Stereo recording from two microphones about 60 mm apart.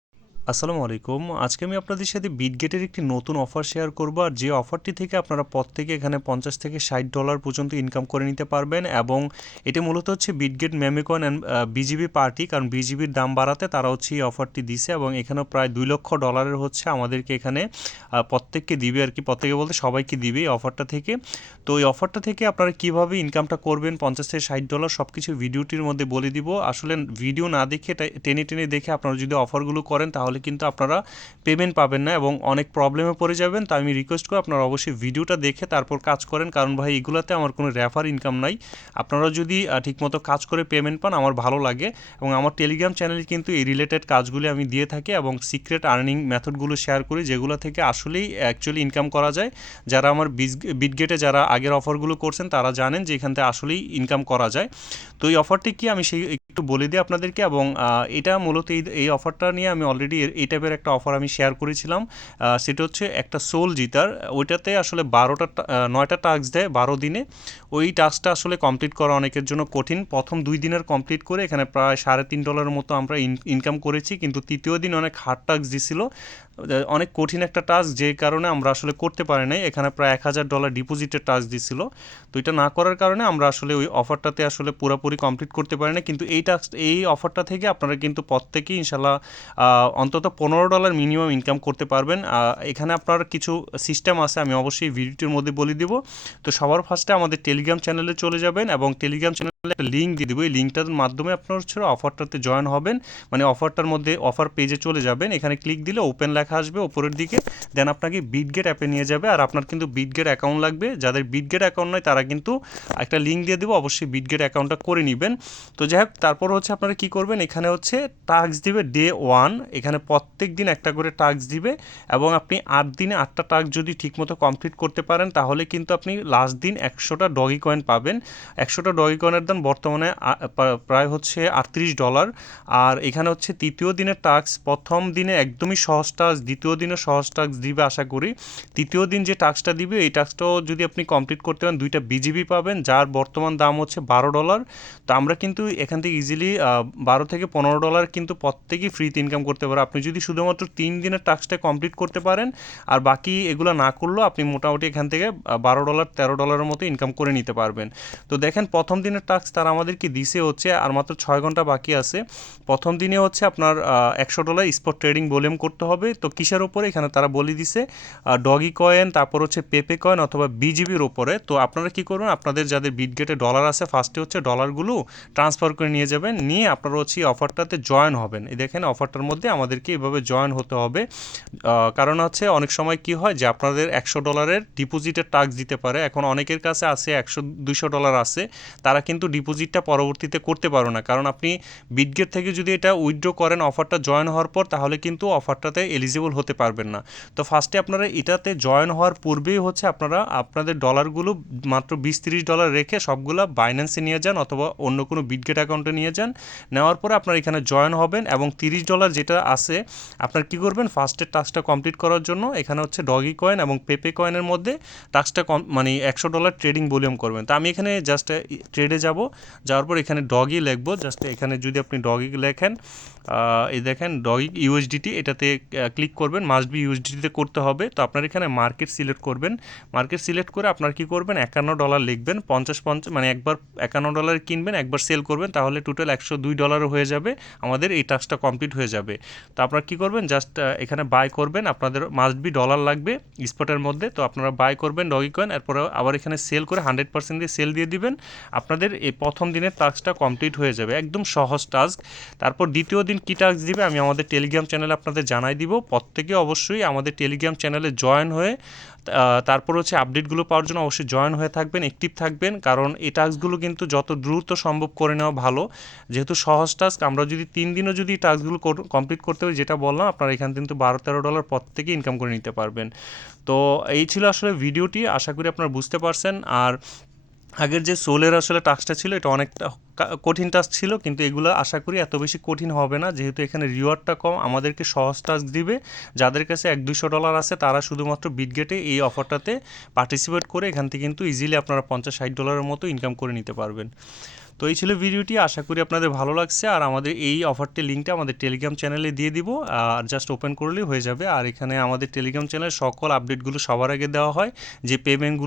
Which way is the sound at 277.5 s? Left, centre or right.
Left.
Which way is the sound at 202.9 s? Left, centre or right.
Centre.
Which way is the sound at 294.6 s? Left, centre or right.
Left.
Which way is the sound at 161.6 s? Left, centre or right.
Left.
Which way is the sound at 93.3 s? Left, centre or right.
Centre.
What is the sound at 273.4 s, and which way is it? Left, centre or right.
Speech, left.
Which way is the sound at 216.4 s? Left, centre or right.
Left.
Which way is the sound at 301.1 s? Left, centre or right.
Left.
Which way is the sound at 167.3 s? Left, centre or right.
Left.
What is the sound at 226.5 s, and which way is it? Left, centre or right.
Speech, centre.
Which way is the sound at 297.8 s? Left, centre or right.
Centre.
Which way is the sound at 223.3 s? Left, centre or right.
Left.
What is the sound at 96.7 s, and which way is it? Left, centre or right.
A man's voice, left.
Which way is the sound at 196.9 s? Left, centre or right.
Centre.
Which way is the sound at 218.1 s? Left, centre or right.
Left.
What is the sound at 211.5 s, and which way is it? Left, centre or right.
Speech, left.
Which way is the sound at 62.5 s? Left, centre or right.
Centre.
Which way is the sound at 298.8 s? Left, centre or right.
Centre.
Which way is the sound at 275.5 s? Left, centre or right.
Left.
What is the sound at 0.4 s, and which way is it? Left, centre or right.
Speech, centre.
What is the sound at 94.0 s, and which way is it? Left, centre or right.
A man's voice, centre.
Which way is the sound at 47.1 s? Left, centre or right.
Centre.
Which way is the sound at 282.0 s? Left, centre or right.
Left.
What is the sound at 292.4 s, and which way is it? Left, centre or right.
Speech, centre.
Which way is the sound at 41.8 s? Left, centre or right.
Left.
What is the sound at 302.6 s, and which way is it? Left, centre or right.
Speech, centre.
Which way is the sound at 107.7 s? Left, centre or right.
Left.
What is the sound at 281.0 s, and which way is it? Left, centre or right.
Speech, left.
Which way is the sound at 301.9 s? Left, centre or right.
Left.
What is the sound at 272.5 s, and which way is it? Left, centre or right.
Speech, left.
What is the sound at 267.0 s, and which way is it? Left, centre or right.
Speech, left.